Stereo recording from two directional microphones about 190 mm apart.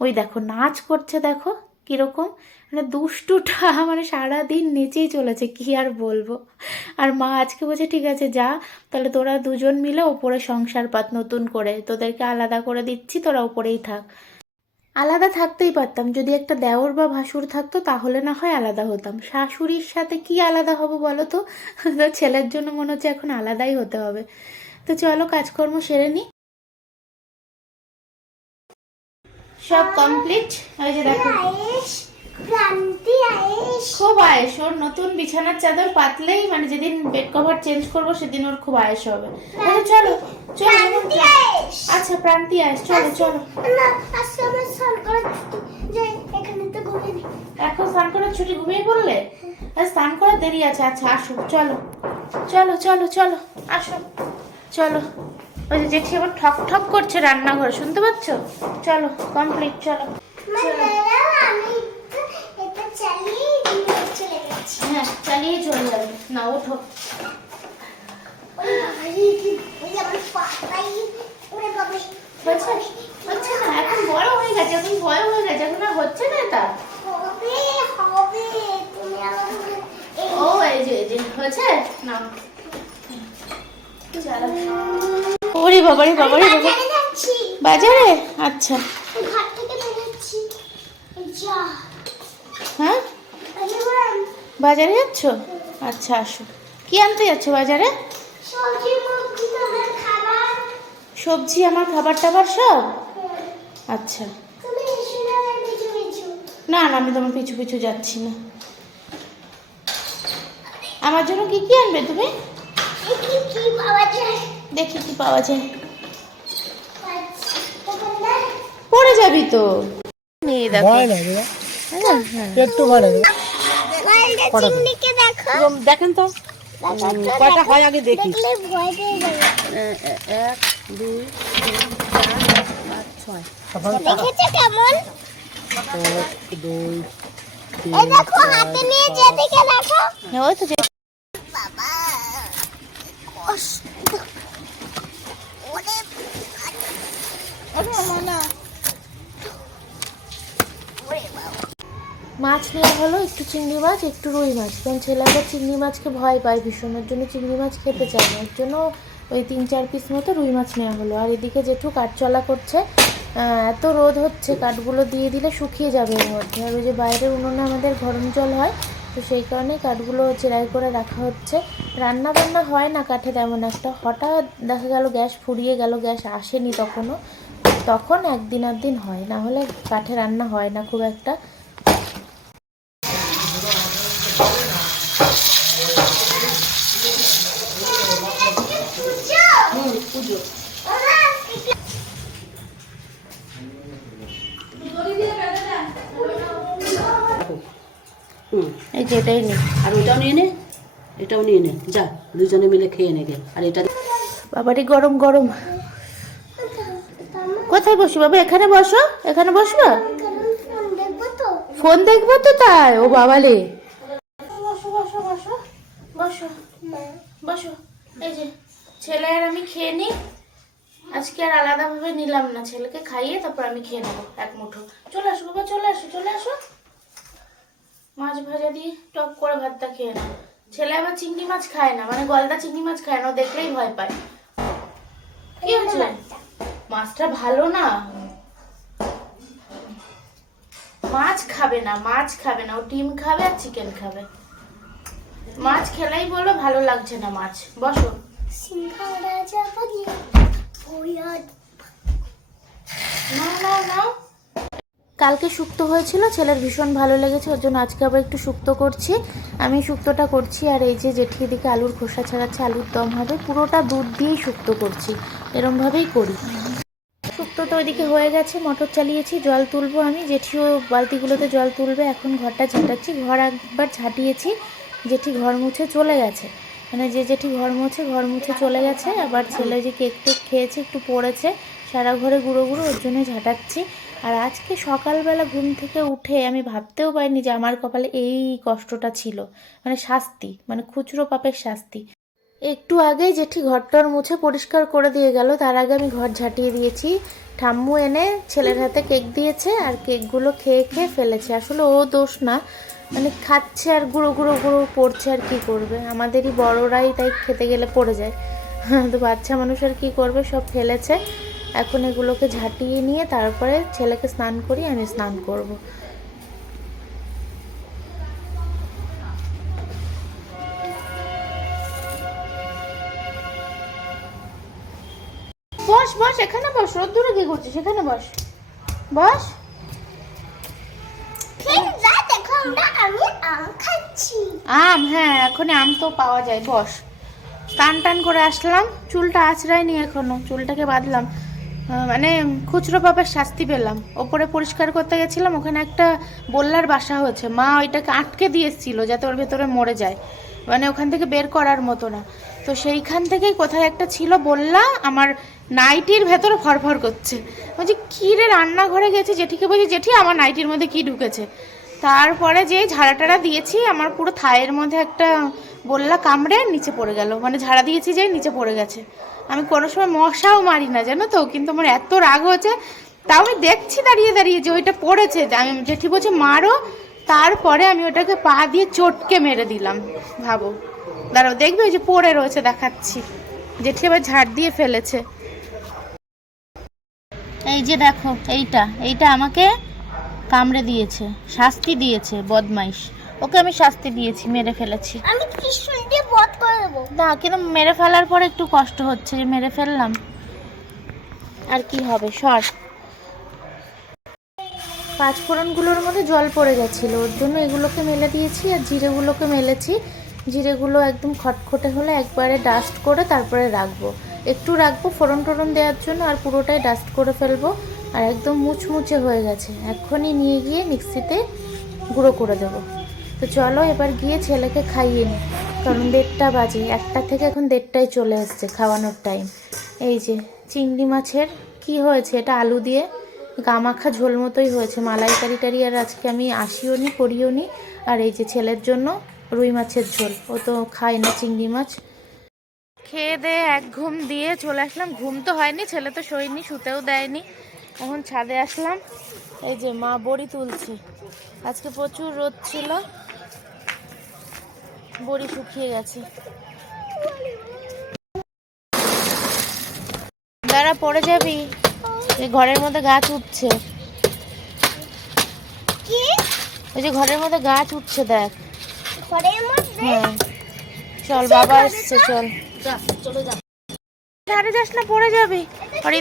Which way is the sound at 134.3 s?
35° left (ahead or behind).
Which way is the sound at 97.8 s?
Centre (ahead or behind).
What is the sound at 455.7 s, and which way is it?
Speech, 20° right (ahead or behind).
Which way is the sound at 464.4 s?
Centre (ahead or behind).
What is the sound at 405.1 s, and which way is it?
A child's voice, 20° left (ahead or behind).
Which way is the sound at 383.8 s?
15° left (ahead or behind).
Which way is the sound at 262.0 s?
15° left (ahead or behind).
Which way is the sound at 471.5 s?
Centre (ahead or behind).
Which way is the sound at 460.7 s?
Centre (ahead or behind).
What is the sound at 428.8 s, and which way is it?
A woman's voice, 15° left (ahead or behind).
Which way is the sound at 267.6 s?
15° left (ahead or behind).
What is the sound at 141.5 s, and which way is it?
Babbling, 15° left (ahead or behind).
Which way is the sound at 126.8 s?
20° left (ahead or behind).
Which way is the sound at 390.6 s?
5° left (ahead or behind).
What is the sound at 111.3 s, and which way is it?
A child's voice, centre (ahead or behind).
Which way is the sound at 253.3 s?
Centre (ahead or behind).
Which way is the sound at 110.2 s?
Centre (ahead or behind).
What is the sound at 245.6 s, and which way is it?
A woman's voice, centre (ahead or behind).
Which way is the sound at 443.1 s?
Centre (ahead or behind).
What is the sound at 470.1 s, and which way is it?
Speech, centre (ahead or behind).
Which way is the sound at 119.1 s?
15° left (ahead or behind).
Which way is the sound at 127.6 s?
45° right (ahead or behind).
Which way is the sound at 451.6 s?
20° right (ahead or behind).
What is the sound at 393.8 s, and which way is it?
A woman's voice, centre (ahead or behind).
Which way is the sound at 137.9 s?
15° left (ahead or behind).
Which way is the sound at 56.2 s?
15° left (ahead or behind).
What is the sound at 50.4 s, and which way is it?
A woman's voice, centre (ahead or behind).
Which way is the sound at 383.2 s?
Centre (ahead or behind).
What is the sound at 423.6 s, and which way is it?
A child's voice, 15° left (ahead or behind).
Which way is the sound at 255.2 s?
20° left (ahead or behind).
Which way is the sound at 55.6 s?
15° left (ahead or behind).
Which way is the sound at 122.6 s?
20° left (ahead or behind).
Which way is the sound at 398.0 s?
5° left (ahead or behind).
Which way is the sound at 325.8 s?
15° left (ahead or behind).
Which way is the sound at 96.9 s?
Centre (ahead or behind).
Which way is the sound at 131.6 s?
Centre (ahead or behind).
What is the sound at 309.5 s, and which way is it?
Speech, 15° left (ahead or behind).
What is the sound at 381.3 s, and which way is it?
A woman's voice, 15° left (ahead or behind).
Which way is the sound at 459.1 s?
Centre (ahead or behind).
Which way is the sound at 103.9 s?
10° left (ahead or behind).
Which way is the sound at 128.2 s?
20° left (ahead or behind).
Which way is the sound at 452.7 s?
20° right (ahead or behind).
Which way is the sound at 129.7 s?
60° right (ahead or behind).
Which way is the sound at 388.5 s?
5° left (ahead or behind).